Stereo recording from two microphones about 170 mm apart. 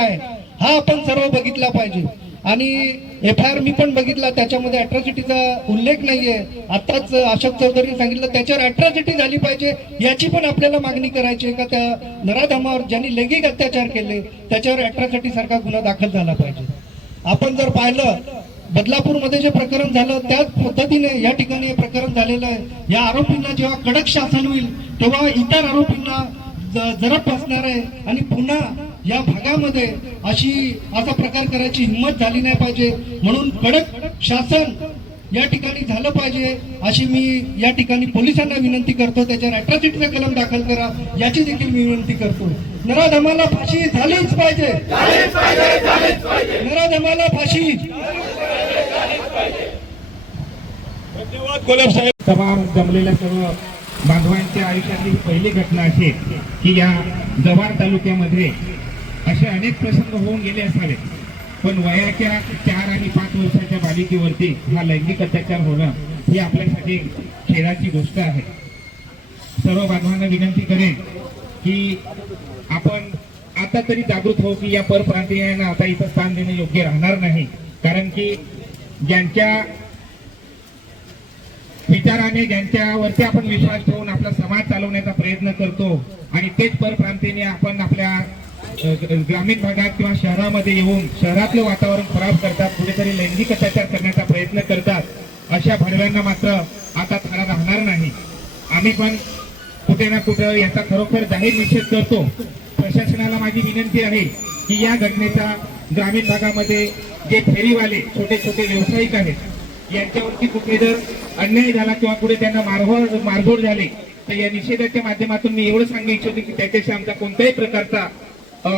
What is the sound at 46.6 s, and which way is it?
A man's voice, 55° right (ahead or behind).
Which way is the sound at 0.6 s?
40° right (ahead or behind).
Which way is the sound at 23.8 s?
35° right (ahead or behind).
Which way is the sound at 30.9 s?
45° right (ahead or behind).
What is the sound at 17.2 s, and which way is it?
A man's voice, 40° right (ahead or behind).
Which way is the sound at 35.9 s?
40° right (ahead or behind).